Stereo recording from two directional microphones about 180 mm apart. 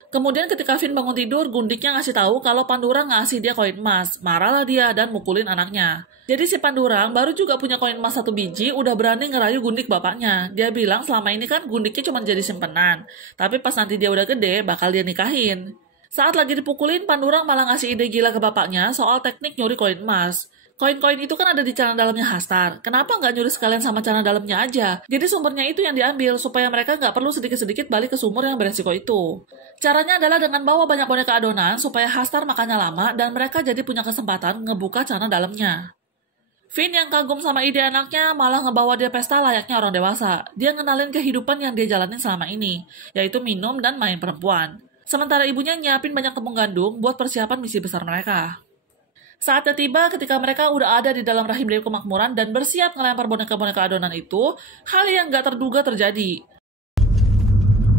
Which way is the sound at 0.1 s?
45° right (ahead or behind).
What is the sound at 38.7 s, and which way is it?
Speech, 45° right (ahead or behind).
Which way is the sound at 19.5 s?
45° right (ahead or behind).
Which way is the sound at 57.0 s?
Centre (ahead or behind).